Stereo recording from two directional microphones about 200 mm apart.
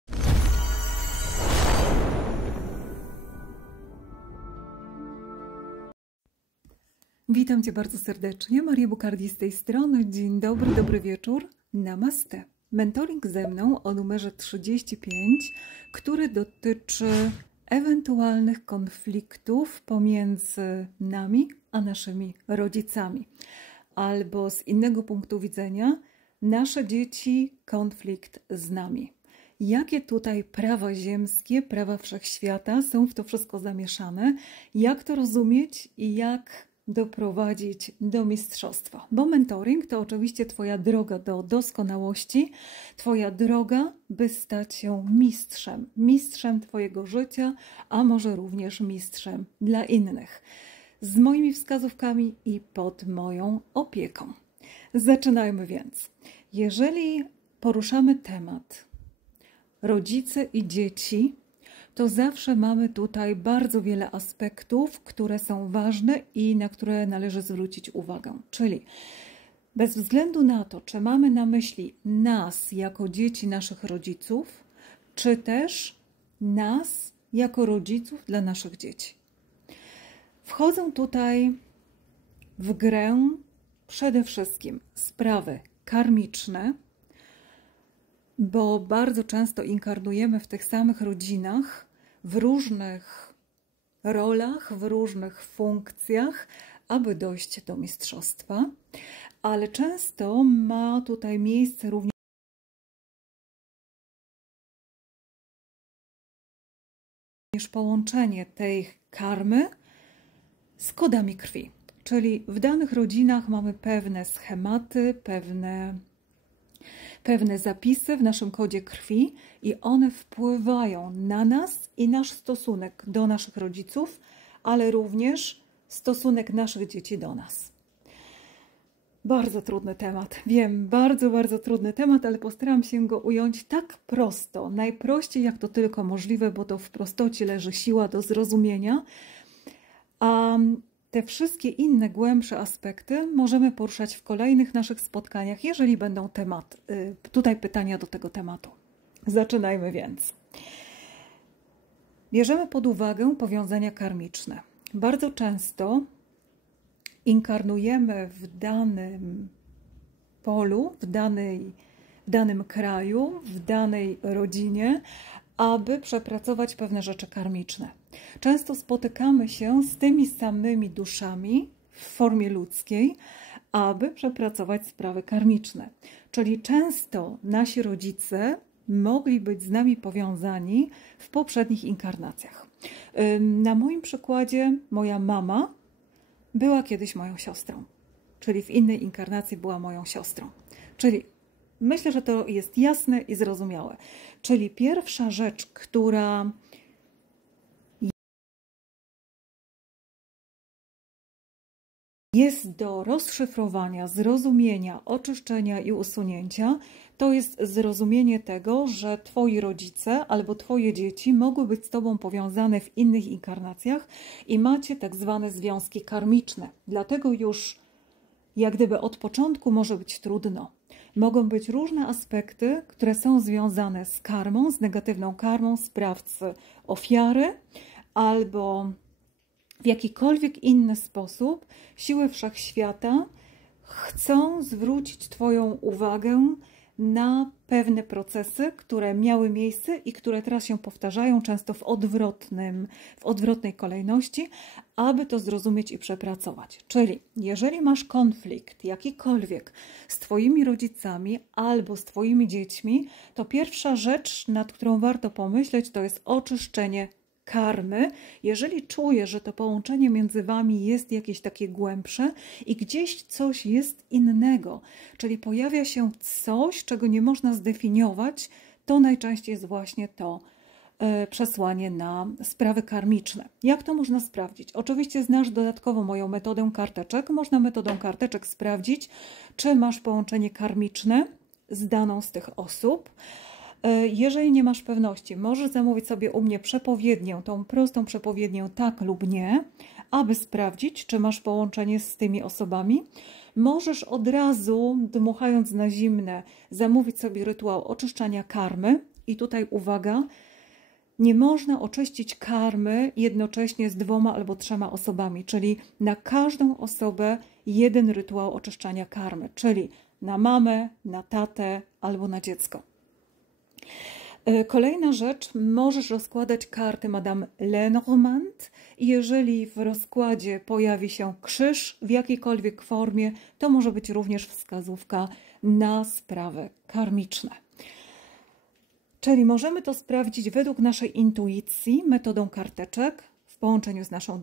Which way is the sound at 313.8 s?
35° right (ahead or behind).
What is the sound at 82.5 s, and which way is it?
A woman's voice, 40° right (ahead or behind).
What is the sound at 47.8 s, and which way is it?
Speech, 40° right (ahead or behind).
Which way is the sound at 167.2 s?
40° right (ahead or behind).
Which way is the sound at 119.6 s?
40° right (ahead or behind).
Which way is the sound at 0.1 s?
Centre (ahead or behind).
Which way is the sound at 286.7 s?
35° right (ahead or behind).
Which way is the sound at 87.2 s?
45° right (ahead or behind).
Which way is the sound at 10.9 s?
45° right (ahead or behind).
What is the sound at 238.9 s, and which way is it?
Speech, 35° right (ahead or behind).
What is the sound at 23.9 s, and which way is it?
Speech, 45° right (ahead or behind).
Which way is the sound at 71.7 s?
35° right (ahead or behind).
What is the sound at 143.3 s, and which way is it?
Speech, 40° right (ahead or behind).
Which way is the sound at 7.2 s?
50° right (ahead or behind).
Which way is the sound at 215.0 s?
25° right (ahead or behind).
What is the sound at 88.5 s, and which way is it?
Speech, 45° right (ahead or behind).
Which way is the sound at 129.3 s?
40° right (ahead or behind).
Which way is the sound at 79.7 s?
40° right (ahead or behind).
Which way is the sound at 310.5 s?
35° right (ahead or behind).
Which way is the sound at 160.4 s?
40° right (ahead or behind).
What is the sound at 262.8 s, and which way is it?
Speech, 35° right (ahead or behind).